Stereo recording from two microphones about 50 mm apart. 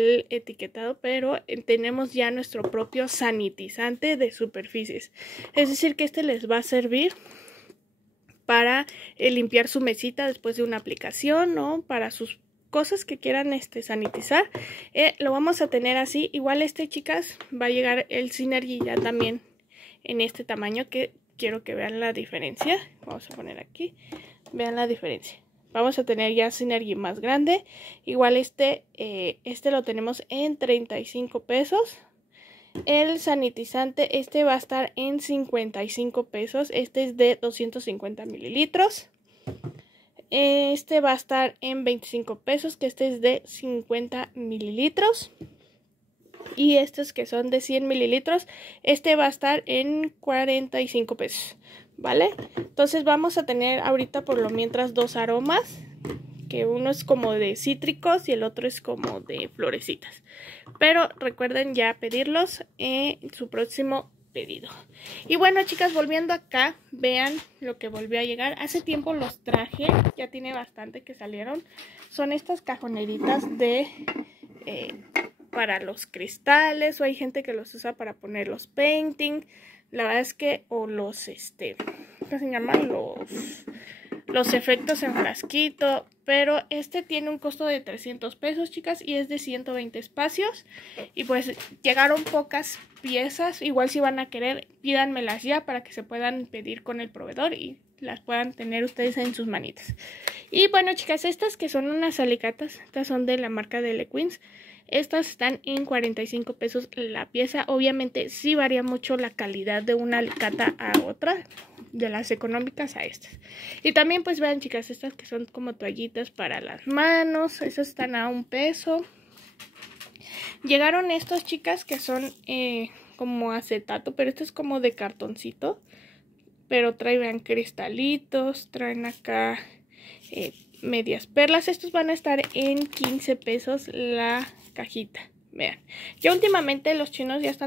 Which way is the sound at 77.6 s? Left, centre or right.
Right.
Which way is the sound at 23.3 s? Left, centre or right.
Right.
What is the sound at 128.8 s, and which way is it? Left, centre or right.
Speech, centre.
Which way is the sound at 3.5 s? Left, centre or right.
Right.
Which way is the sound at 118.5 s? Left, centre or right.
Right.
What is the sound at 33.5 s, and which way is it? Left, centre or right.
Speech, right.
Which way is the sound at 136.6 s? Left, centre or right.
Right.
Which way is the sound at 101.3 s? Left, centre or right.
Right.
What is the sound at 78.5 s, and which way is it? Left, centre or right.
Speech, right.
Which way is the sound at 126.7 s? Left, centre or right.
Centre.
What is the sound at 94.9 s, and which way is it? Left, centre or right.
Speech, centre.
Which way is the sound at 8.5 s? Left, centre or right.
Right.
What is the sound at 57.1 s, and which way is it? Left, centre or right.
Speech, right.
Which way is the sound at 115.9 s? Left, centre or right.
Right.